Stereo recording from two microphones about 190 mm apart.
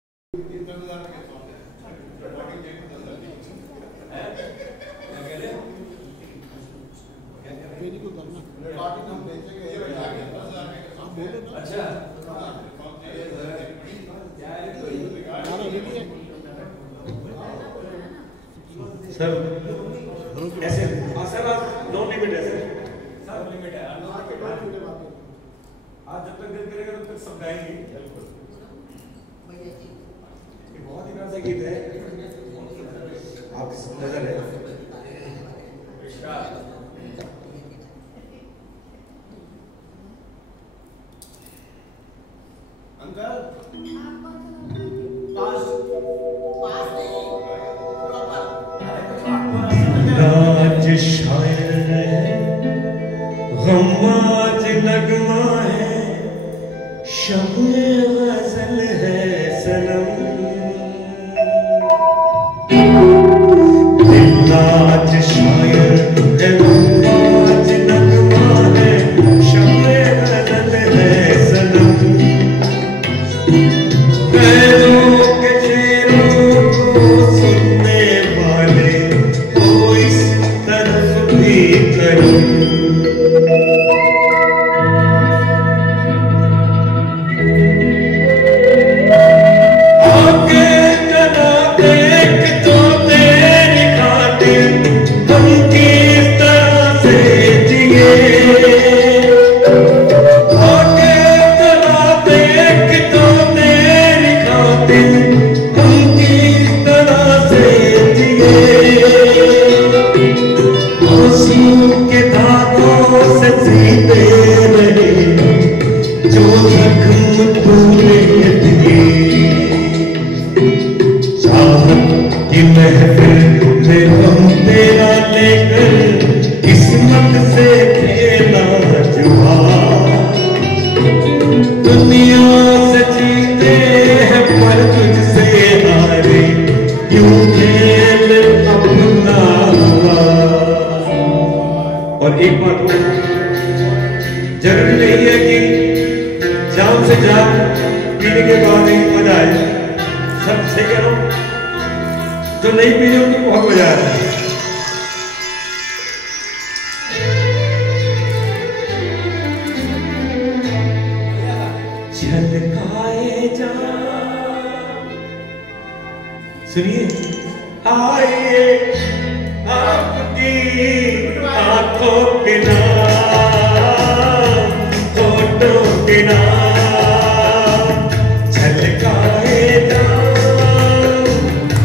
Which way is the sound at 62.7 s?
60° right (ahead or behind).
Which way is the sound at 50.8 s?
60° right (ahead or behind).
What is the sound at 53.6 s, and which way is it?
Mantra, 60° right (ahead or behind).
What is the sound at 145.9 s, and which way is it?
Music, 55° right (ahead or behind).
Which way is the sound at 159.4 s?
60° right (ahead or behind).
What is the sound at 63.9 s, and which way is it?
Music, 60° right (ahead or behind).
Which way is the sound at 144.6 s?
60° right (ahead or behind).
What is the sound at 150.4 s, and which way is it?
Speech, 60° right (ahead or behind).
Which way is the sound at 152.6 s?
60° right (ahead or behind).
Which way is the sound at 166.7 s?
60° right (ahead or behind).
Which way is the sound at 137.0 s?
60° right (ahead or behind).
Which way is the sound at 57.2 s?
60° right (ahead or behind).